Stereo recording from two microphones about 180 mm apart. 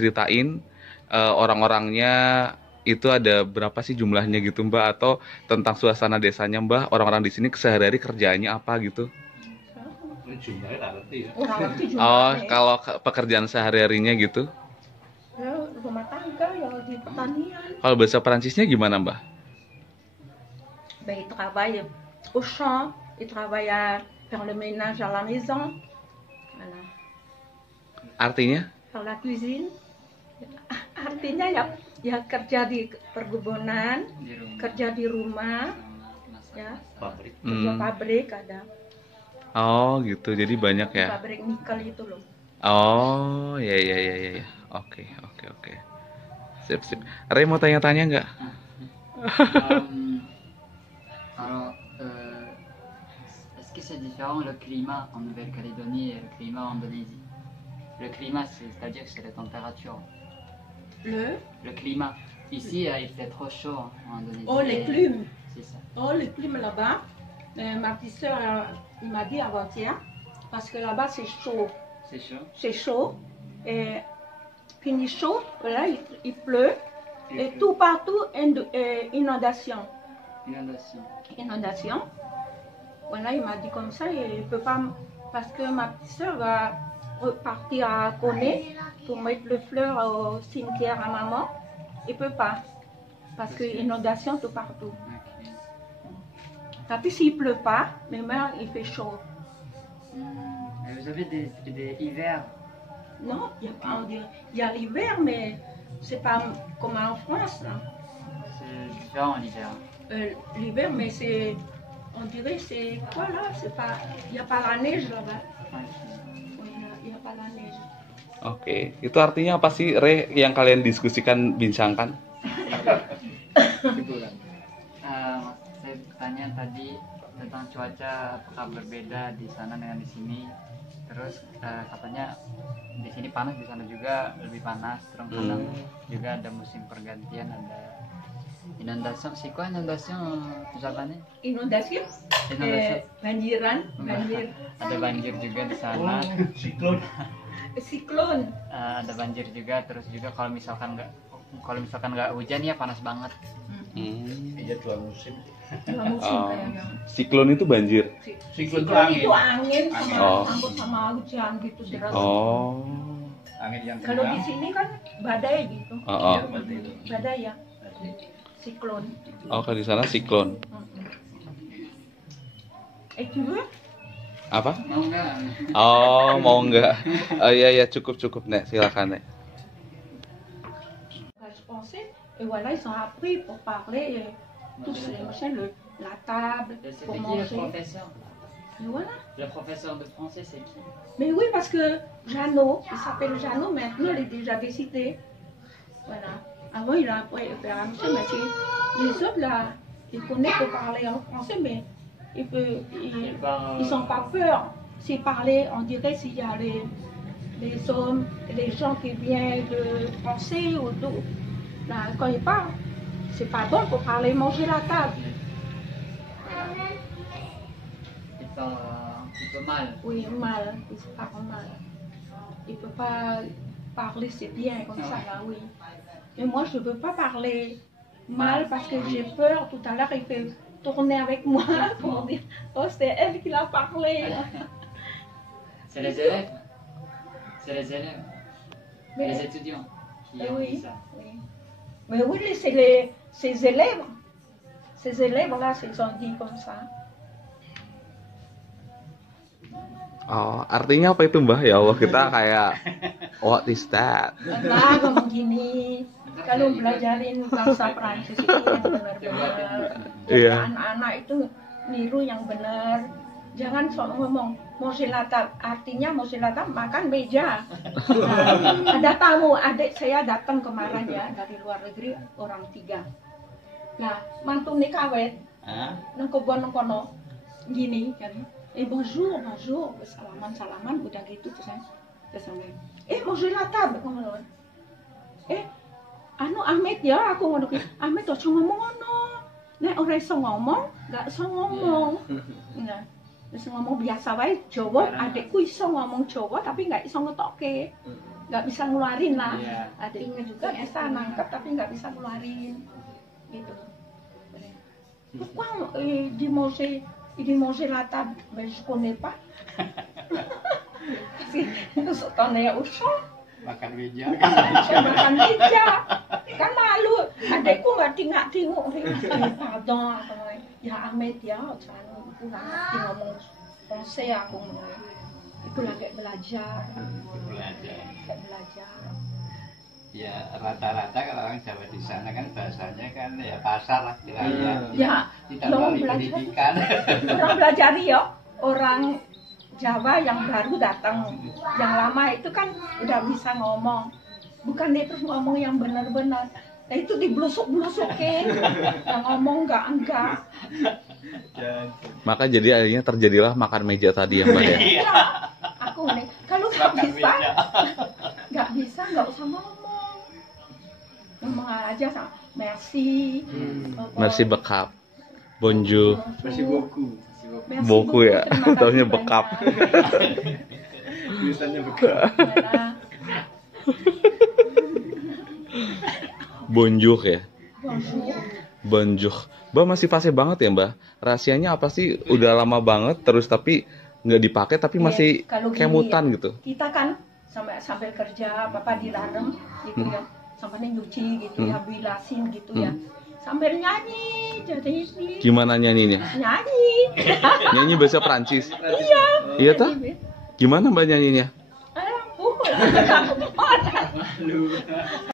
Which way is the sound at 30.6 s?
5° left (ahead or behind).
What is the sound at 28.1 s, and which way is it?
Speech, centre (ahead or behind).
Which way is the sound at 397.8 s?
20° left (ahead or behind).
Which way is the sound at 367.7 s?
15° left (ahead or behind).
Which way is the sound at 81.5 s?
Centre (ahead or behind).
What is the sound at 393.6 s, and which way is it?
A woman's voice, 10° left (ahead or behind).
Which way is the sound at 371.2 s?
25° left (ahead or behind).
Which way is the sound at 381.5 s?
20° left (ahead or behind).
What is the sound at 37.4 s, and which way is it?
A woman's voice, centre (ahead or behind).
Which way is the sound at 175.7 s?
Centre (ahead or behind).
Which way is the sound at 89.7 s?
5° right (ahead or behind).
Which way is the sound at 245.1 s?
10° left (ahead or behind).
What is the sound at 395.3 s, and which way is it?
Speech, 25° left (ahead or behind).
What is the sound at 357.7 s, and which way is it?
Chuckle, 15° right (ahead or behind).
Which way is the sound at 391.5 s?
20° left (ahead or behind).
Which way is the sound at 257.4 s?
20° left (ahead or behind).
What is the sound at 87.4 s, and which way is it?
A woman's voice, 5° right (ahead or behind).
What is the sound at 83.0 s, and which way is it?
A woman's voice, 5° left (ahead or behind).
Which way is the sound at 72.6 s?
5° left (ahead or behind).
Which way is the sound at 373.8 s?
35° left (ahead or behind).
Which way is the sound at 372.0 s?
10° left (ahead or behind).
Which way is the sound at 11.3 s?
5° left (ahead or behind).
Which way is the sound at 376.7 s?
25° left (ahead or behind).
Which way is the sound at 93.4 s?
10° right (ahead or behind).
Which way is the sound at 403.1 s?
5° left (ahead or behind).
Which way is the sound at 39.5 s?
Centre (ahead or behind).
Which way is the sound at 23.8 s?
5° left (ahead or behind).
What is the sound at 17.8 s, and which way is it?
Speech, centre (ahead or behind).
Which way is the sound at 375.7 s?
35° left (ahead or behind).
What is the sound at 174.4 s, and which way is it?
A man's voice, 5° left (ahead or behind).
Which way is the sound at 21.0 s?
10° left (ahead or behind).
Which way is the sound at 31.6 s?
5° left (ahead or behind).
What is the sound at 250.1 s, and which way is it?
Speech, 15° left (ahead or behind).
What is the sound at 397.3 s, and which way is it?
Speech, centre (ahead or behind).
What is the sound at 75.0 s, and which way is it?
A woman's voice, centre (ahead or behind).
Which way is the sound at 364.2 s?
20° left (ahead or behind).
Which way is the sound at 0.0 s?
5° left (ahead or behind).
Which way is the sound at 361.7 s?
15° left (ahead or behind).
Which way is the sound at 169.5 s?
Centre (ahead or behind).